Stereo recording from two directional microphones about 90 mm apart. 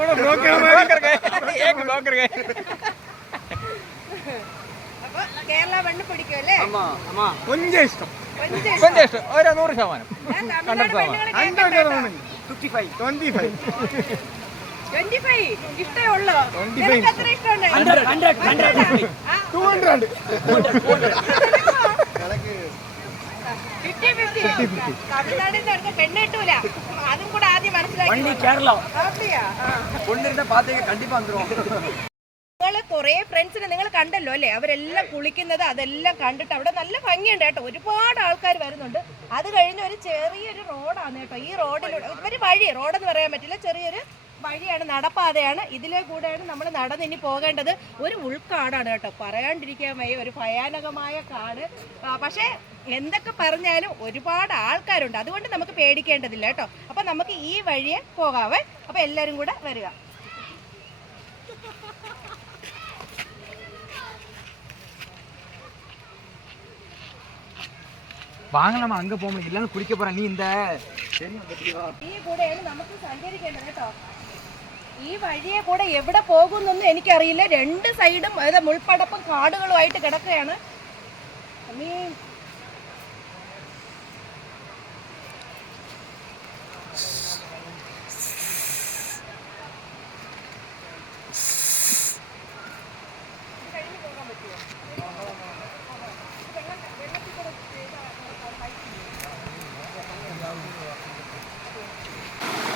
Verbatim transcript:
കേരള മണ്ണ് പിടിക്കും അല്ലേ? കൊഞ്ചം ഇഷ്ടം, കൊഞ്ചം ഇഷ്ടം. ഒരു നൂറ് ശതമാനം ഇഷ്ടേ ഉള്ളൂ. എത്ര ഇഷ്ടമുണ്ട്? തമിഴ്നാടിന്റെ അടുത്ത് പെണ്ണ് കിട്ടൂല, അതും കൂടെ ആദ്യം മനസ്സിലാക്കി. കൊറേ ഫ്രണ്ട്സിനെ നിങ്ങൾ കണ്ടല്ലോ അല്ലേ? അവരെല്ലാം കുളിക്കുന്നത് അതെല്ലാം കണ്ടിട്ട് അവിടെ നല്ല ഭംഗിയുണ്ട് കേട്ടോ. ഒരുപാട് ആൾക്കാർ വരുന്നുണ്ട്. അത് കഴിഞ്ഞ് ഒരു ചെറിയൊരു റോഡാണ് കേട്ടോ. ഈ റോഡിലൂടെ ഒരു വഴി, റോഡെന്ന് പറയാൻ പറ്റില്ല, ചെറിയൊരു വഴിയാണ്, നടപ്പാതയാണ്. ഇതിലെ കൂടെയാണ് നമ്മൾ നടന്ന് ഇനി പോകേണ്ടത്. ഒരു ഉൾക്കാടാണ് കേട്ടോ, പറയാണ്ടിരിക്കാൻ വയ്യ, ഒരു ഭയാനകമായ കാട്. പക്ഷേ എന്തൊക്കെ പറഞ്ഞാലും ഒരുപാട് ആൾക്കാരുണ്ട്, അതുകൊണ്ട് നമുക്ക് പേടിക്കേണ്ടതില്ല കേട്ടോ. അപ്പം നമുക്ക് ഈ വഴിയെ പോകാവേ. അപ്പം എല്ലാവരും കൂടെ വരിക. வாங்கலாமா, அங்க போக இல்லன்னு குடிக்க போறேன். நீ இந்த ഈ കൂടെയാണ് നമുക്ക് സഞ്ചരിക്കേണ്ടത് കേട്ടോ. ഈ വഴിയെ കൂടെ എവിടെ പോകുന്നൊന്നും എനിക്കറിയില്ല. രണ്ട് സൈഡും അതായത് മുൾപ്പടപ്പും കാടുകളുമായിട്ട് കിടക്കുകയാണ്.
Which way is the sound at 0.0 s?
20° left (ahead or behind).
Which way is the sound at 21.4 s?
10° left (ahead or behind).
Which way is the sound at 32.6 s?
35° left (ahead or behind).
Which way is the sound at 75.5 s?
30° left (ahead or behind).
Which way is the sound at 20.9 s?
60° left (ahead or behind).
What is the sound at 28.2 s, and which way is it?
Speech, 40° left (ahead or behind).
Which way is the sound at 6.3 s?
35° left (ahead or behind).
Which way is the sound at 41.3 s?
20° left (ahead or behind).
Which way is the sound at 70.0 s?
40° left (ahead or behind).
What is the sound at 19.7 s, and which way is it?
Speech, 70° left (ahead or behind).